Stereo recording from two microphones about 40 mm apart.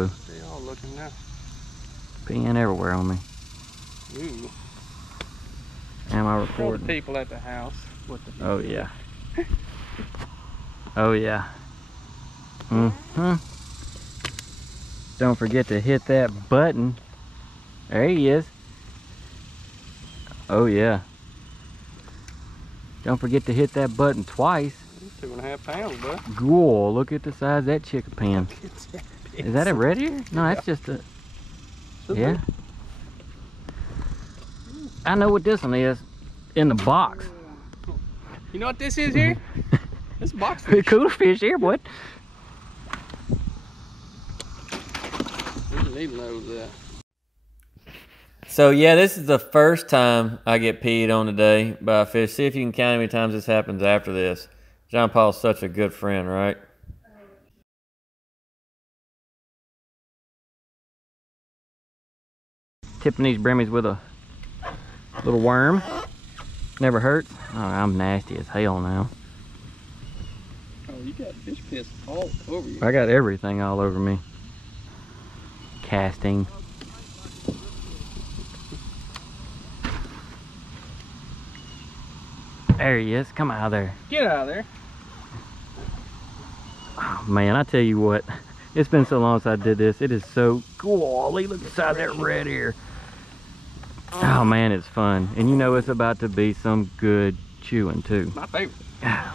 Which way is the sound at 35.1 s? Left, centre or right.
Centre.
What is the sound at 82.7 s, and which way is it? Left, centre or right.
Speech, centre.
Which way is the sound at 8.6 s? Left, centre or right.
Left.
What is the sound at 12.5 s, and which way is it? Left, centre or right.
Insect, left.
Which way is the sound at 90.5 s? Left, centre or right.
Left.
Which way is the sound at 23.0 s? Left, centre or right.
Centre.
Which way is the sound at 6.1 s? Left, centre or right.
Left.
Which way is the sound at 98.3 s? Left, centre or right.
Left.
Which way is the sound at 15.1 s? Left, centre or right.
Centre.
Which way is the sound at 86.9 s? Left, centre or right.
Left.